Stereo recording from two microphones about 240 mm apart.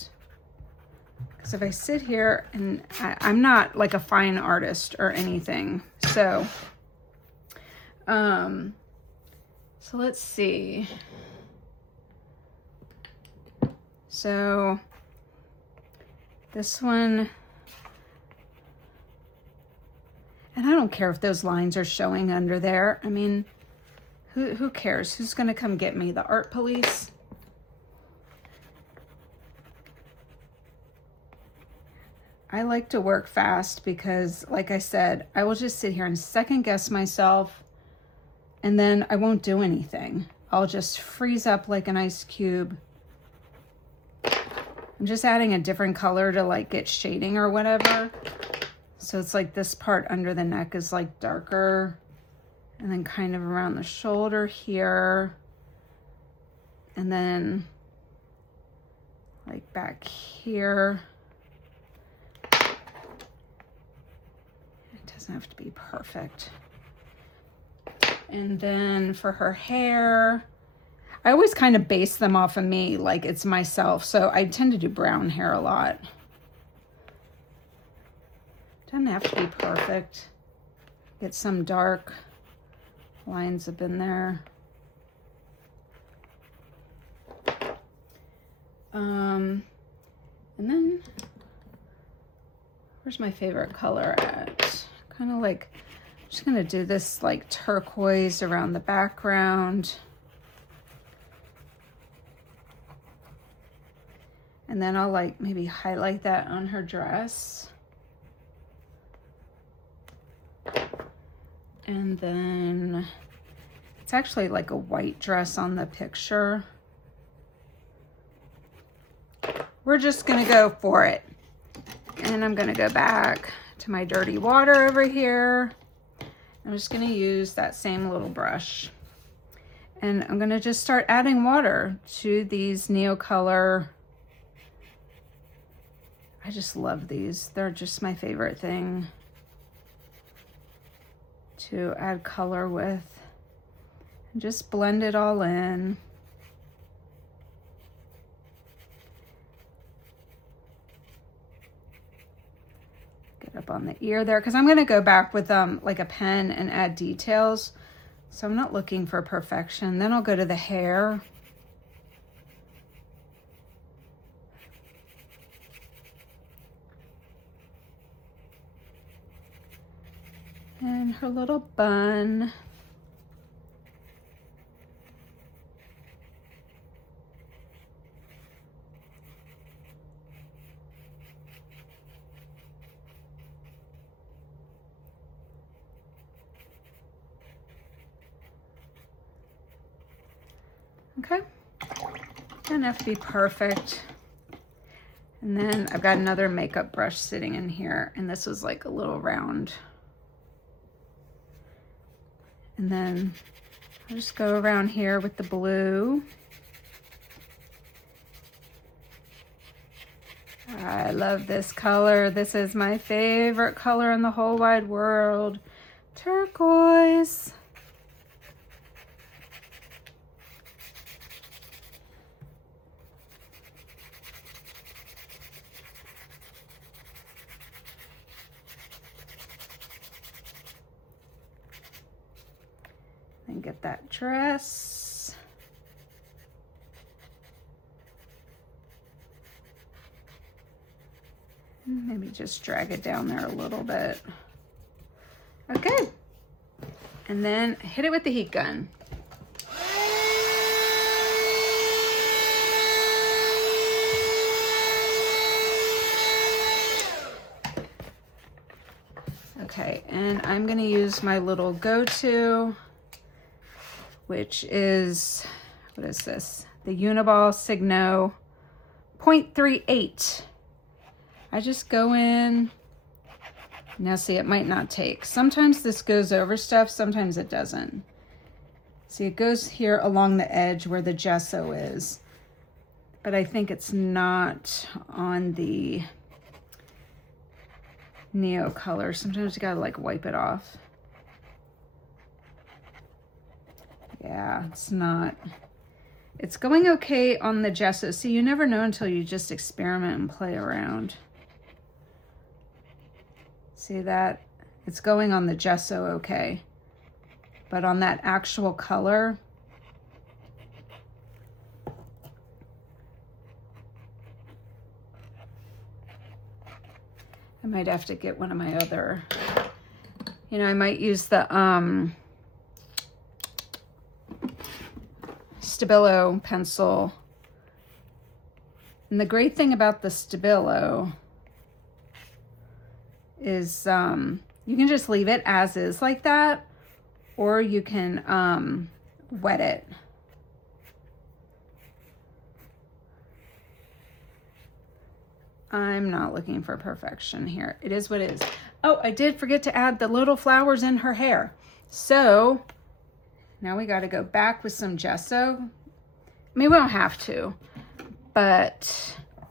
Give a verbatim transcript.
Because if I sit here and I, I'm not like a fine artist or anything. So, um, so let's see. So this one, and I don't care if those lines are showing under there. I mean, who, who cares? Who's going to come get me? The art police? I like to work fast because, like I said, I will just sit here and second guess myself, and then I won't do anything. I'll just freeze up like an ice cube. I'm just adding a different color to like get shading or whatever. So it's like this part under the neck is like darker, and then kind of around the shoulder here, and then like back here. It doesn't have to be perfect. And then for her hair, I always kind of base them off of me, like it's myself. So I tend to do brown hair a lot. Doesn't have to be perfect. Get some dark lines up in there. Um, and then, where's my favorite color at? Kind of like, I'm just gonna do this like turquoise around the background. And then I'll like maybe highlight that on her dress. And then it's actually like a white dress on the picture. We're just gonna go for it. And I'm gonna go back to my dirty water over here. I'm just gonna use that same little brush. And I'm gonna just start adding water to these Neocolor. I just love these. They're just my favorite thing to add color with. And just blend it all in. Get up on the ear there, because I'm gonna go back with um like a pen and add details. So I'm not looking for perfection. Then I'll go to the hair. And her little bun. Okay, doesn't have to be perfect. And then I've got another makeup brush sitting in here, and this was like a little round. And then I'll just go around here with the blue. I love this color. This is my favorite color in the whole wide world. Turquoise. And get that dress. Maybe just drag it down there a little bit. Okay. And then hit it with the heat gun. Okay, and I'm gonna use my little go-to, which is, what is this? The Uniball Signo point three eight. I just go in. Now see, it might not take. Sometimes this goes over stuff, sometimes it doesn't. See, it goes here along the edge where the gesso is, but I think it's not on the Neo color. Sometimes you gotta like wipe it off. Yeah, it's not. It's going okay on the gesso. See, you never know until you just experiment and play around. See that? It's going on the gesso okay. But on that actual color, I might have to get one of my other, you know, I might use the um, Stabilo pencil. And the great thing about the Stabilo is um, you can just leave it as is like that, or you can um, wet it. I'm not looking for perfection here. It is what it is. Oh, I did forget to add the little flowers in her hair. So now we got to go back with some gesso. I mean, we don't have to, but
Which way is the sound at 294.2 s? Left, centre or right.
Centre.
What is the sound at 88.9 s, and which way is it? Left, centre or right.
Speech, left.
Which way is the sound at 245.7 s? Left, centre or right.
Centre.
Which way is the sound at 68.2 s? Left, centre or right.
Left.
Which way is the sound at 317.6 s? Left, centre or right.
Centre.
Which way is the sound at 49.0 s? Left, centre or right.
Centre.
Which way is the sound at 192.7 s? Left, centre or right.
Centre.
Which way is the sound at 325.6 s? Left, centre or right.
Centre.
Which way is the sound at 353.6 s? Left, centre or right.
Centre.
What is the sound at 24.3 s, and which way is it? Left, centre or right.
Speech, centre.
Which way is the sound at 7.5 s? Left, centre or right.
Centre.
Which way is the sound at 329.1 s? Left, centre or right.
Centre.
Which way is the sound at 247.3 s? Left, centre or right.
Centre.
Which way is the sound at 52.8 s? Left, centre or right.
Centre.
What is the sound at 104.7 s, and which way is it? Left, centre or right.
Speech, centre.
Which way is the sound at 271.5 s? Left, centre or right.
Centre.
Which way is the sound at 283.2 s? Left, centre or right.
Centre.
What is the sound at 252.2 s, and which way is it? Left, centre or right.
Tools, right.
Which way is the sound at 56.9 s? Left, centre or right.
Centre.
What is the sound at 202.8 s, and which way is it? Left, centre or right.
Speech, centre.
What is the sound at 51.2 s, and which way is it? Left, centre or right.
Speech, left.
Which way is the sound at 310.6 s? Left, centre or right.
Centre.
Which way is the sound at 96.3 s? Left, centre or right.
Centre.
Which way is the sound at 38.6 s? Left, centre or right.
Centre.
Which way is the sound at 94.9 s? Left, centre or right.
Centre.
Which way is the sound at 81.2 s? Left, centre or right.
Centre.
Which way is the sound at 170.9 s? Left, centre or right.
Centre.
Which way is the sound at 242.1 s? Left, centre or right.
Centre.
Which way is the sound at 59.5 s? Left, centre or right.
Centre.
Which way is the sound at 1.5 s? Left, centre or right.
Centre.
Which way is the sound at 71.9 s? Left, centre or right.
Centre.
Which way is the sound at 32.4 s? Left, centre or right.
Centre.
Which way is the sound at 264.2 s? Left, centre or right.
Centre.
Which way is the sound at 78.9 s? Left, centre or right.
Left.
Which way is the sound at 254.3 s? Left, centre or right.
Right.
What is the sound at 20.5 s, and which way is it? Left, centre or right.
Speech, centre.